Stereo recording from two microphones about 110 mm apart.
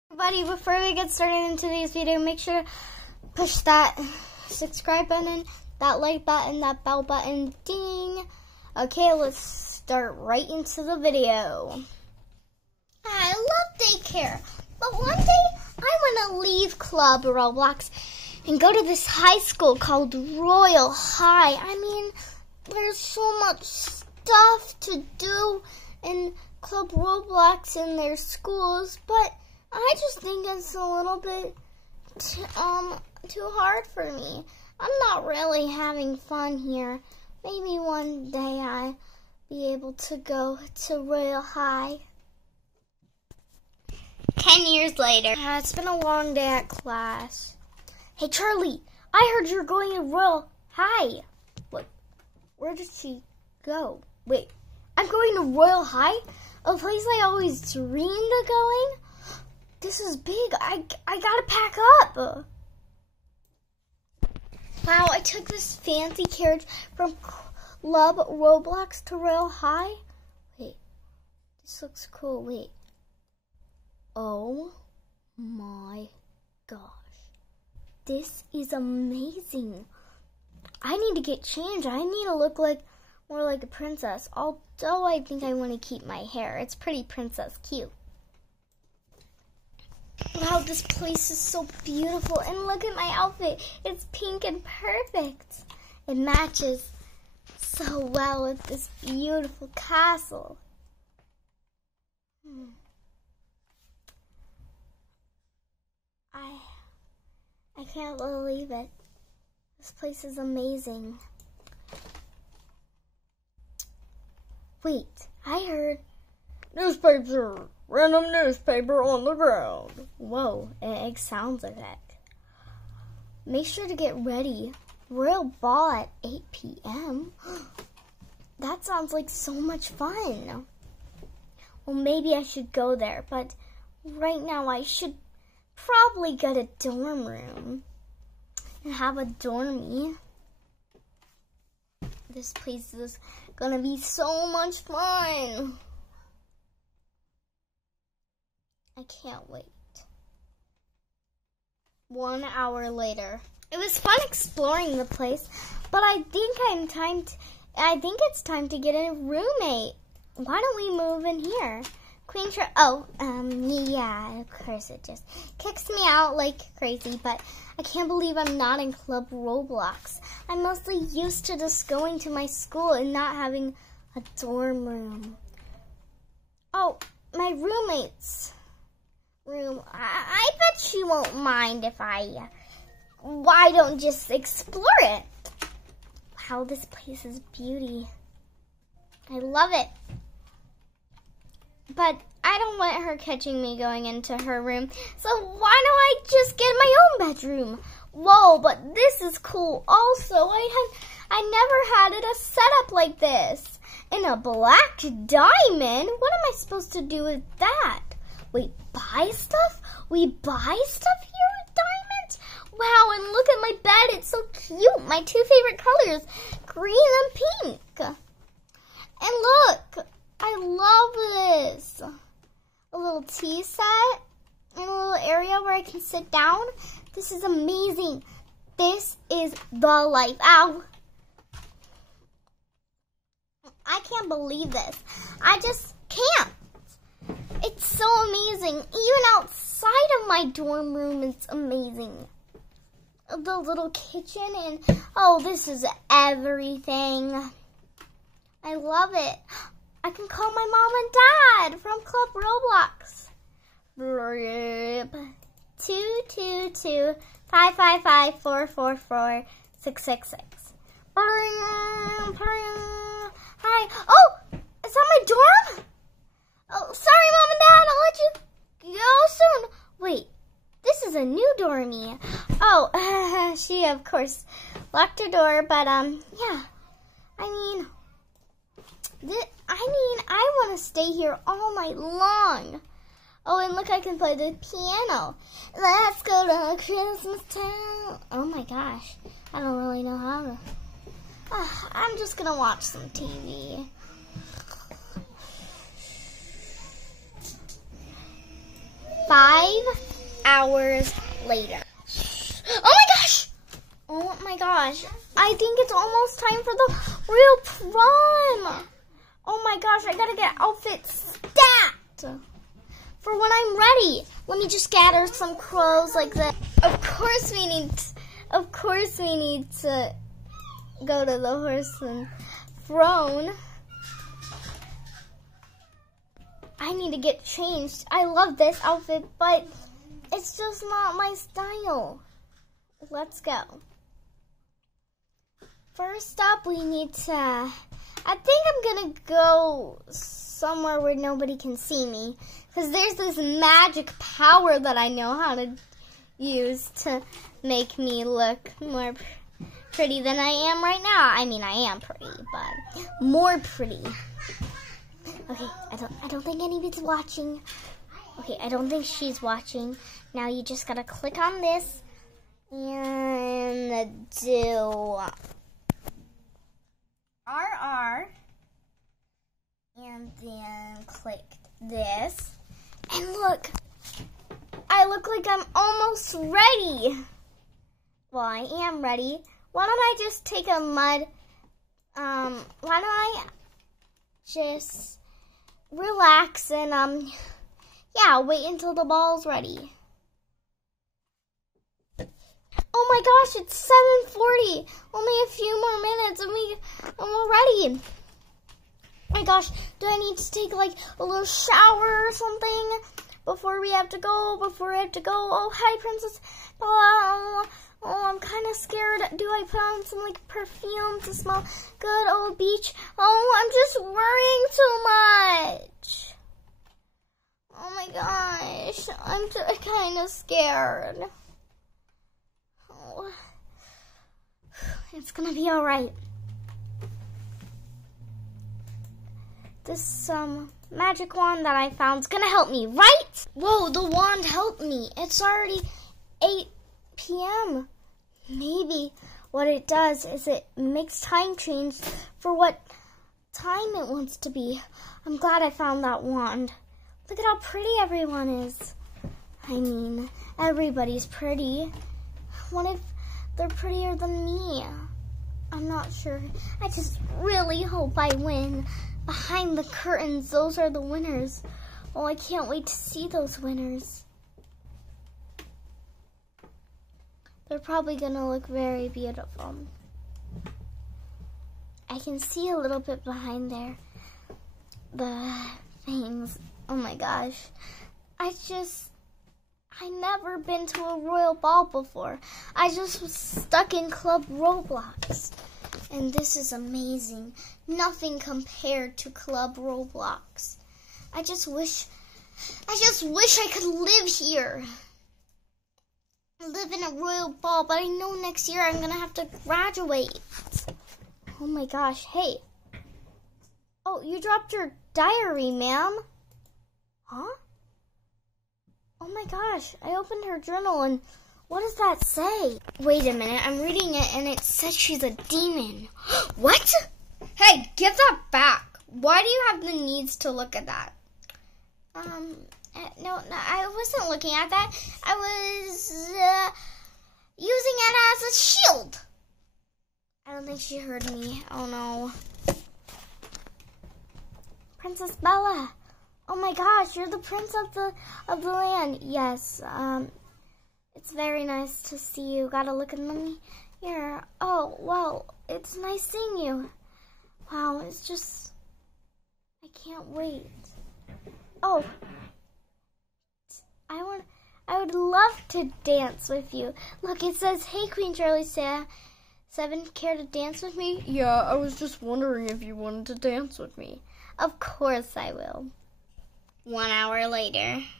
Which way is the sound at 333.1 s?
25° left (ahead or behind).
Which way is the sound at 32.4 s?
45° left (ahead or behind).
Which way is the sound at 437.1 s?
30° left (ahead or behind).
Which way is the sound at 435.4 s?
25° left (ahead or behind).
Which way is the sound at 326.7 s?
10° left (ahead or behind).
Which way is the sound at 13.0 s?
30° left (ahead or behind).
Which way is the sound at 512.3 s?
Centre (ahead or behind).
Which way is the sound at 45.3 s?
20° left (ahead or behind).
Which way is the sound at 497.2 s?
5° left (ahead or behind).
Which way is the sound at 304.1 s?
20° left (ahead or behind).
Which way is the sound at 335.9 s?
30° left (ahead or behind).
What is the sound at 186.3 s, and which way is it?
A child's voice, 20° left (ahead or behind).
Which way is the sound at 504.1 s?
30° left (ahead or behind).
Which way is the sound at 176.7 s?
15° left (ahead or behind).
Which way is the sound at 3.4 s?
30° left (ahead or behind).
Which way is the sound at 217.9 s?
30° left (ahead or behind).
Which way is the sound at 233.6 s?
20° left (ahead or behind).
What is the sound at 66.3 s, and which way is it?
A child's voice, 35° left (ahead or behind).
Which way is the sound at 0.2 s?
20° left (ahead or behind).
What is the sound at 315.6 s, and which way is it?
A woman's voice, 15° left (ahead or behind).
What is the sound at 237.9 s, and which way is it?
Child singing, centre (ahead or behind).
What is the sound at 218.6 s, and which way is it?
A child's voice, 35° left (ahead or behind).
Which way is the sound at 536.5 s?
30° left (ahead or behind).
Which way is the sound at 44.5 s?
5° left (ahead or behind).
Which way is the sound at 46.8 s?
Centre (ahead or behind).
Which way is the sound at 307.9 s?
20° left (ahead or behind).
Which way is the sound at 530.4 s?
15° left (ahead or behind).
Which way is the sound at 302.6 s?
5° left (ahead or behind).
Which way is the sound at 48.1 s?
5° left (ahead or behind).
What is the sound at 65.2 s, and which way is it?
A child's voice, 10° left (ahead or behind).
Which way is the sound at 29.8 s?
50° left (ahead or behind).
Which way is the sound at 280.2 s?
25° left (ahead or behind).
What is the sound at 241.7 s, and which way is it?
A child's voice, 20° left (ahead or behind).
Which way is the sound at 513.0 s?
35° left (ahead or behind).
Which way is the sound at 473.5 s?
15° left (ahead or behind).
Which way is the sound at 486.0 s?
15° left (ahead or behind).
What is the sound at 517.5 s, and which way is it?
A child's voice, 10° left (ahead or behind).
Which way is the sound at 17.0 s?
25° left (ahead or behind).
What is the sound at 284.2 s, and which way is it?
A child's voice, 25° left (ahead or behind).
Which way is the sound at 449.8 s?
20° left (ahead or behind).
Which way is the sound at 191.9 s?
5° left (ahead or behind).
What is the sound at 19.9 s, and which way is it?
Speech, 25° left (ahead or behind).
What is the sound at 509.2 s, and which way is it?
Speech, 25° left (ahead or behind).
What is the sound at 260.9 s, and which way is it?
Child singing, 20° left (ahead or behind).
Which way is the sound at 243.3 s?
5° left (ahead or behind).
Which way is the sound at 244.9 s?
15° left (ahead or behind).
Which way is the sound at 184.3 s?
20° left (ahead or behind).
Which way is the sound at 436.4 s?
45° left (ahead or behind).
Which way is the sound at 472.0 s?
10° left (ahead or behind).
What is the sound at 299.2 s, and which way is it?
A child's voice, 30° left (ahead or behind).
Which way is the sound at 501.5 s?
30° left (ahead or behind).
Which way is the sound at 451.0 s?
10° left (ahead or behind).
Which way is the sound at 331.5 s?
30° left (ahead or behind).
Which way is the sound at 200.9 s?
5° left (ahead or behind).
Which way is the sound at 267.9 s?
5° left (ahead or behind).